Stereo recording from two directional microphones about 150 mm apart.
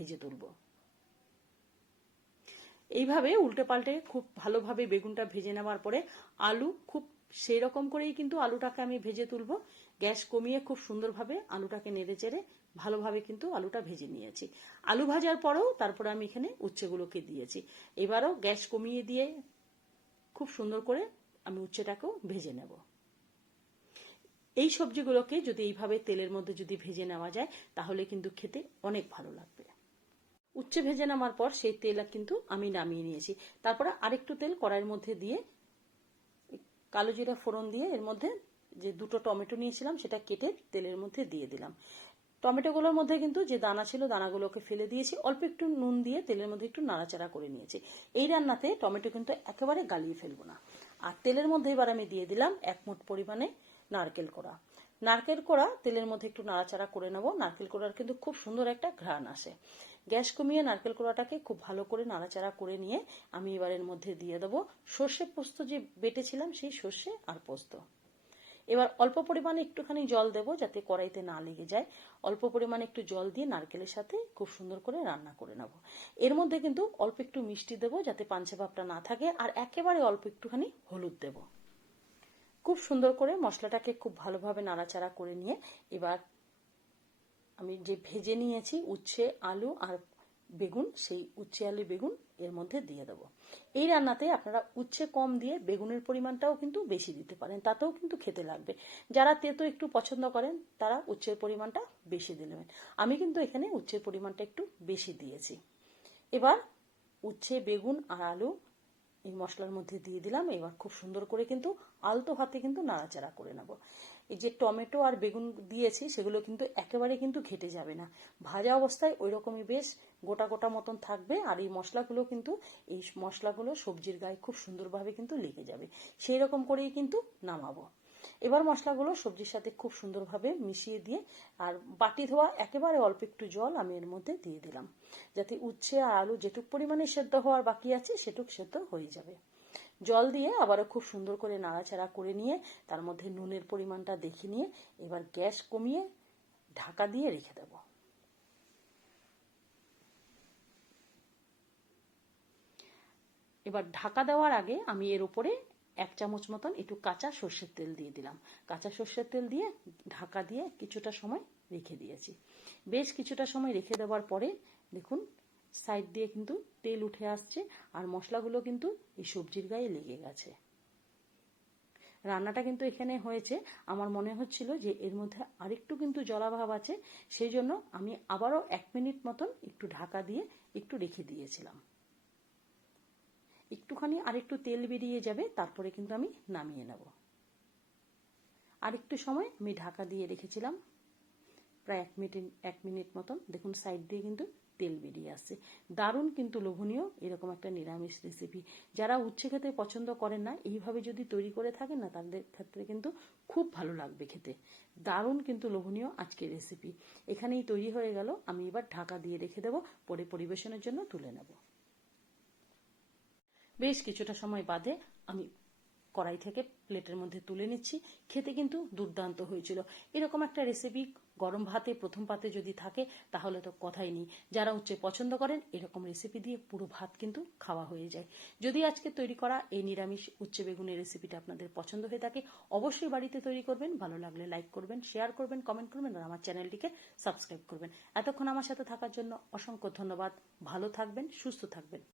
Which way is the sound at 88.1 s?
15° right (ahead or behind).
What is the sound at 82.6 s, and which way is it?
A woman's voice, 15° right (ahead or behind).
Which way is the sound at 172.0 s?
15° right (ahead or behind).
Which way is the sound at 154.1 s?
10° right (ahead or behind).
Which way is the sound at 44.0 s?
15° right (ahead or behind).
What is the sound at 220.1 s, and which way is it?
A woman's voice, 15° right (ahead or behind).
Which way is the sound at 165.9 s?
10° right (ahead or behind).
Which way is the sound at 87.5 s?
15° right (ahead or behind).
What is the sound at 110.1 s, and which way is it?
Speech, 20° right (ahead or behind).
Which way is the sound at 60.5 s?
15° right (ahead or behind).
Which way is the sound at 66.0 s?
15° right (ahead or behind).